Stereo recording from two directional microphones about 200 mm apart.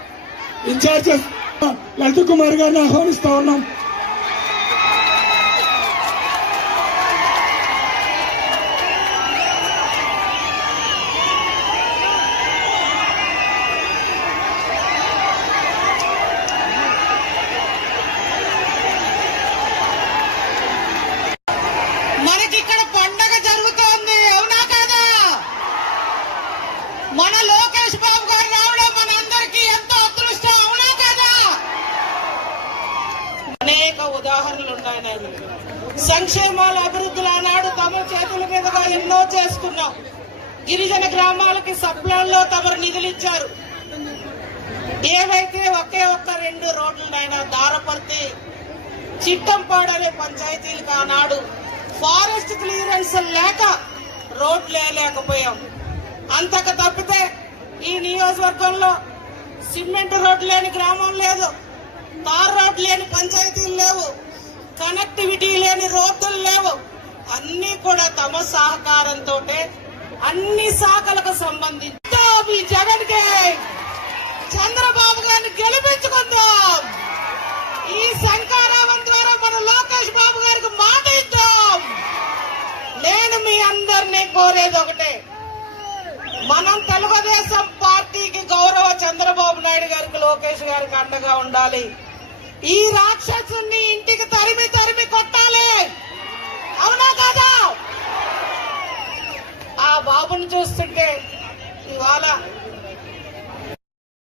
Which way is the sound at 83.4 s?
25° left (ahead or behind).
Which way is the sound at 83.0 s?
25° left (ahead or behind).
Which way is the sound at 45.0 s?
30° left (ahead or behind).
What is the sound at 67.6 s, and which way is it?
Speech, 25° left (ahead or behind).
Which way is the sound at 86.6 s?
25° left (ahead or behind).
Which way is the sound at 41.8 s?
30° left (ahead or behind).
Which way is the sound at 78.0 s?
25° left (ahead or behind).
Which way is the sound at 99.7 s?
25° left (ahead or behind).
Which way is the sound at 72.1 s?
25° left (ahead or behind).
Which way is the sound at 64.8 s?
25° left (ahead or behind).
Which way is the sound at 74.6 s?
25° left (ahead or behind).